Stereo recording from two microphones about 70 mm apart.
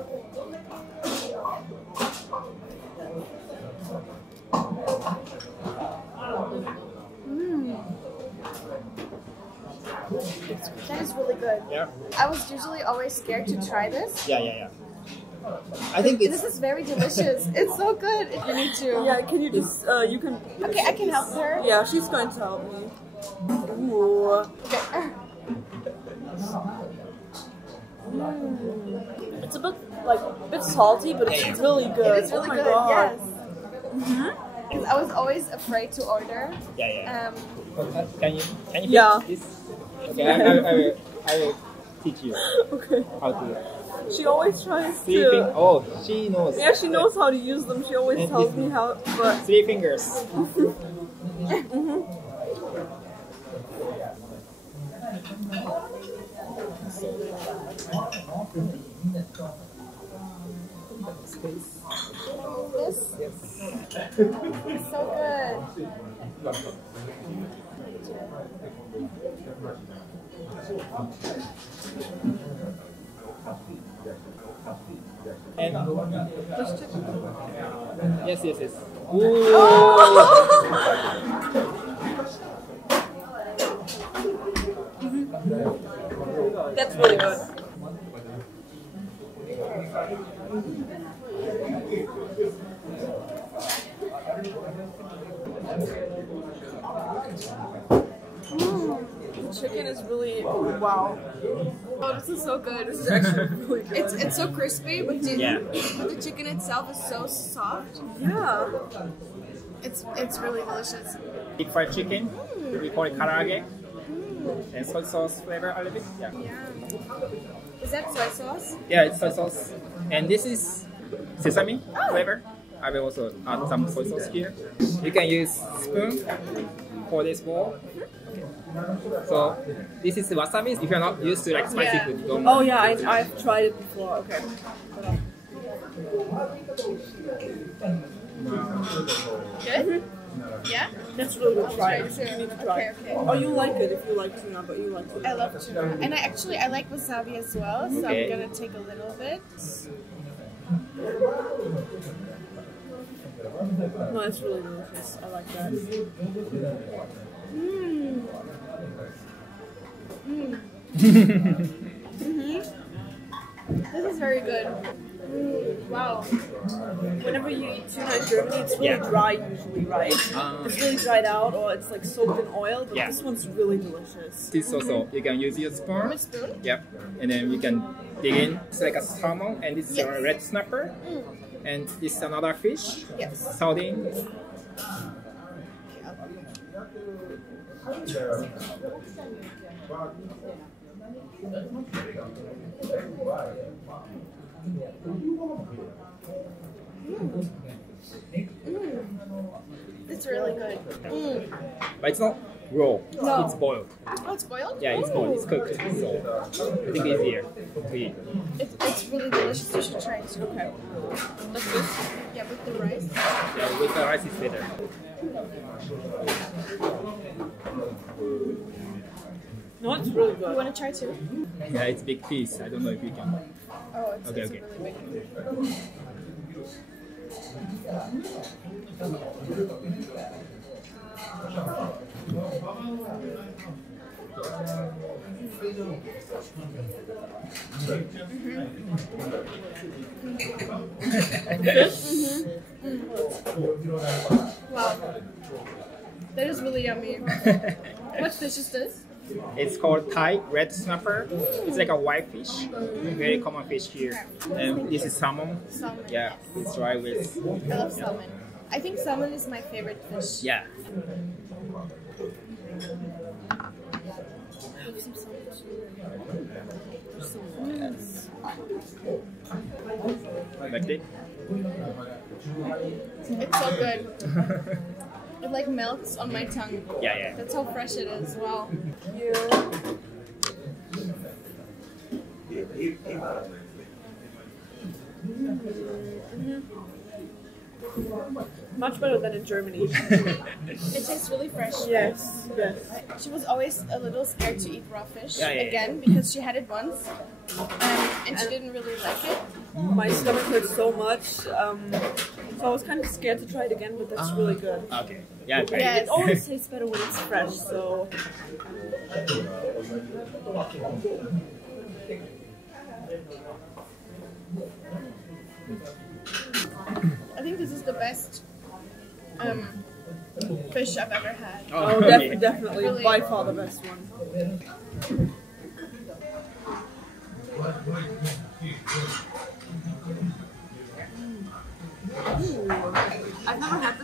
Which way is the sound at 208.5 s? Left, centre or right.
Centre.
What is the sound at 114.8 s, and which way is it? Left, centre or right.
Speech, centre.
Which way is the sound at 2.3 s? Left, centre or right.
Centre.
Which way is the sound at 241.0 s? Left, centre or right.
Centre.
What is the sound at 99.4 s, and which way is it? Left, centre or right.
A man's voice, centre.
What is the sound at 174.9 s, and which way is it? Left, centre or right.
A woman's voice, centre.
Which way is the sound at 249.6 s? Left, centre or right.
Centre.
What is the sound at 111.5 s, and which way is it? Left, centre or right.
A man's voice, left.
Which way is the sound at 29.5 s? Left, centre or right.
Centre.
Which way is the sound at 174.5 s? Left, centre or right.
Centre.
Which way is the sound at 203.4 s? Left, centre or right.
Centre.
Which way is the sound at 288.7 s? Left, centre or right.
Right.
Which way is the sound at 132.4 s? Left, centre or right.
Centre.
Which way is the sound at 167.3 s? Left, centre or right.
Right.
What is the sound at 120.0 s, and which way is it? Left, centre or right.
Speech, centre.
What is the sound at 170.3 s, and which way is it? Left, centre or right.
A woman's voice, centre.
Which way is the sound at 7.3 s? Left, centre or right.
Centre.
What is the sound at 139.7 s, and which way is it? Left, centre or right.
Speech, centre.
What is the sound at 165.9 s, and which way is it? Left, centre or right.
A woman's voice, centre.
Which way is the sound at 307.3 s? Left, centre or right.
Right.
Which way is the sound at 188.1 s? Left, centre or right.
Centre.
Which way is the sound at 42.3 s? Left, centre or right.
Right.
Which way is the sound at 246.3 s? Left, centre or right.
Centre.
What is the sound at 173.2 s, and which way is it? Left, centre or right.
Speech, right.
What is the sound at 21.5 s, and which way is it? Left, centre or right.
A woman's voice, right.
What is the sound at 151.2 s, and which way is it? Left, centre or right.
Music, left.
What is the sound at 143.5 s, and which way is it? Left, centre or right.
A woman's voice, right.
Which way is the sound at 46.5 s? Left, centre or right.
Right.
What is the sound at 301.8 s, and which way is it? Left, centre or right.
Speech, centre.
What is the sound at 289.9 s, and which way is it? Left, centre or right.
Speech, centre.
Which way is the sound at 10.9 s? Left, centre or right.
Centre.